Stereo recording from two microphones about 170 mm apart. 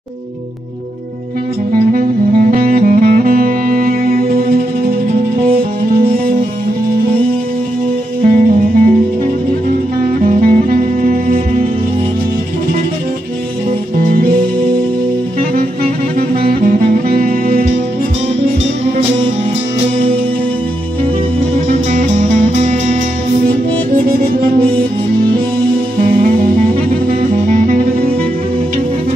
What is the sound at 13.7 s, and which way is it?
Music, 55° right (ahead or behind).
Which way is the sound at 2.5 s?
55° right (ahead or behind).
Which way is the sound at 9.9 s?
60° right (ahead or behind).